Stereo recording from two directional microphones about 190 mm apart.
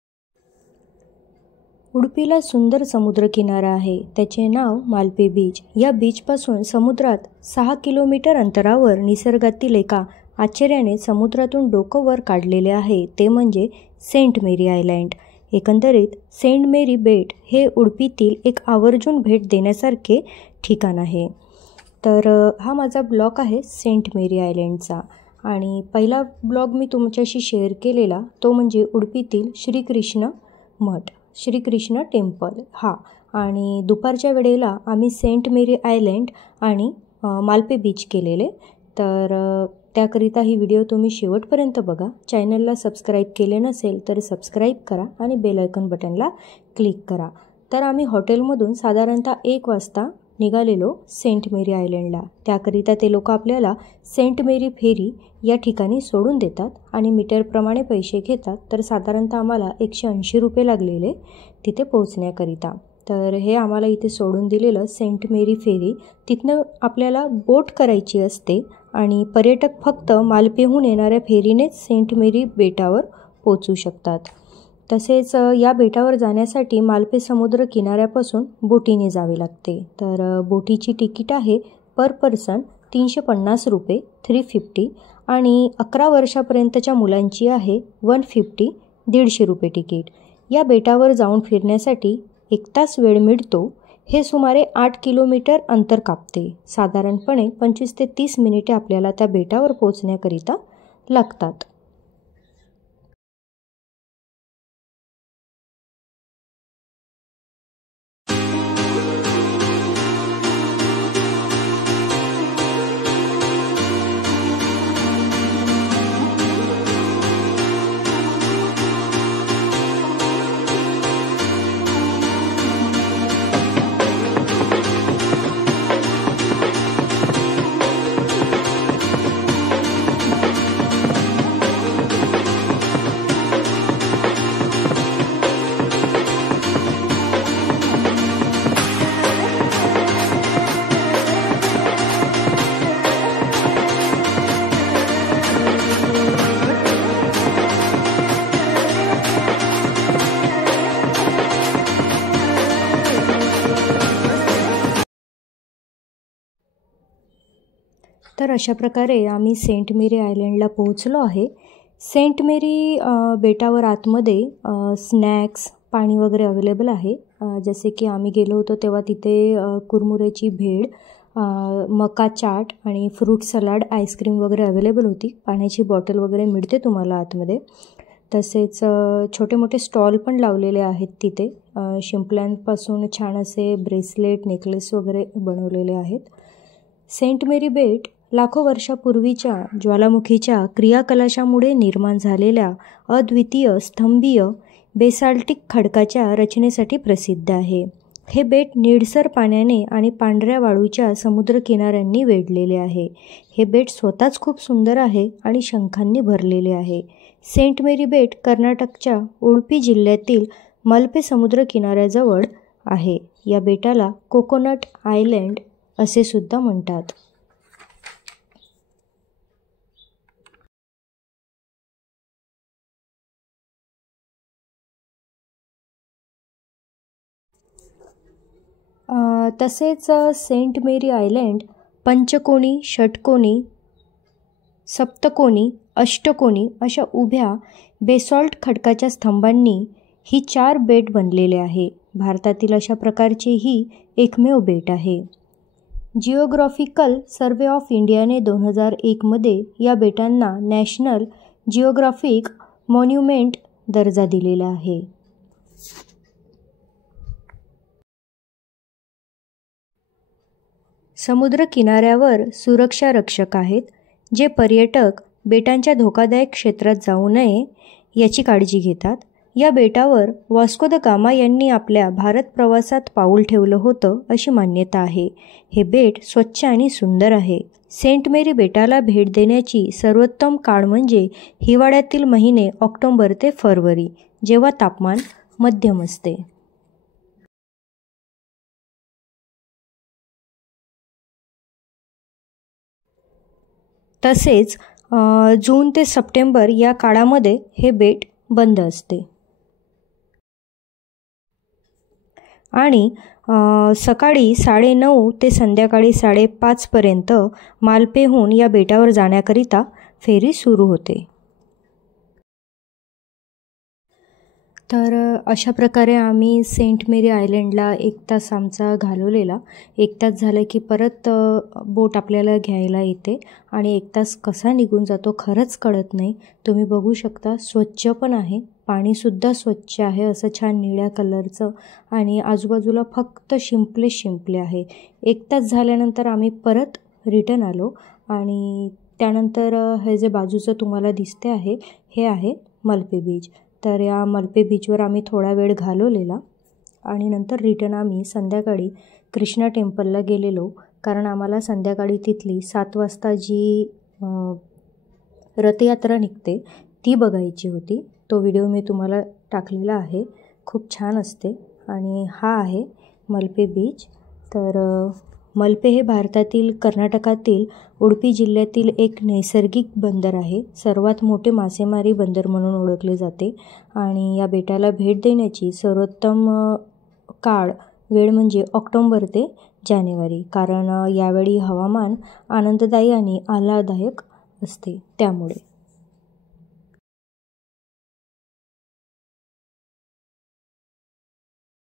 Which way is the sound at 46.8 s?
35° left (ahead or behind).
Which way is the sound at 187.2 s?
35° left (ahead or behind).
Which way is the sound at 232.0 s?
45° left (ahead or behind).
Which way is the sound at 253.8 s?
30° left (ahead or behind).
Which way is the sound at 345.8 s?
35° left (ahead or behind).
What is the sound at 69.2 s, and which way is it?
A woman's voice, 40° left (ahead or behind).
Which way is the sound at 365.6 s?
35° left (ahead or behind).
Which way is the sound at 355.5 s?
20° left (ahead or behind).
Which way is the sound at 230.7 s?
25° left (ahead or behind).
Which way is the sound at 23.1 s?
35° left (ahead or behind).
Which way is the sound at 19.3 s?
45° left (ahead or behind).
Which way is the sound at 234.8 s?
40° left (ahead or behind).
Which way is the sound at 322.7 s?
45° left (ahead or behind).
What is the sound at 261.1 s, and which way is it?
A woman's voice, 45° left (ahead or behind).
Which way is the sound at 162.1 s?
30° left (ahead or behind).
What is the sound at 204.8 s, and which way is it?
Speech, 40° left (ahead or behind).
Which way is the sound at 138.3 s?
Centre (ahead or behind).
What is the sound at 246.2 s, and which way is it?
A woman's voice, 20° left (ahead or behind).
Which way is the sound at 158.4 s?
45° left (ahead or behind).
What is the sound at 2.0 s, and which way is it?
Speech, 35° left (ahead or behind).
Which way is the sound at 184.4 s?
35° left (ahead or behind).